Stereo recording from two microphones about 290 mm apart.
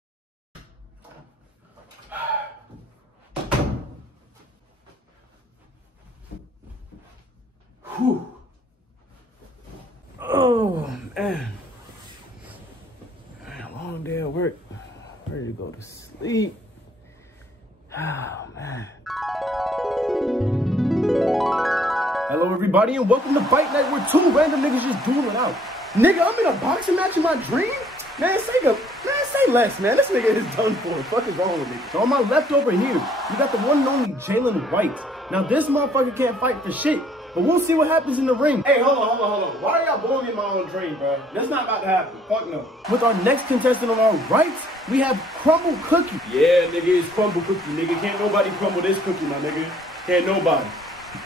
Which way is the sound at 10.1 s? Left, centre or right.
Centre.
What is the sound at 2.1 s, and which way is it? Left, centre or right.
Chicken, centre.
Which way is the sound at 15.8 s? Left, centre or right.
Centre.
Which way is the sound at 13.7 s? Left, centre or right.
Left.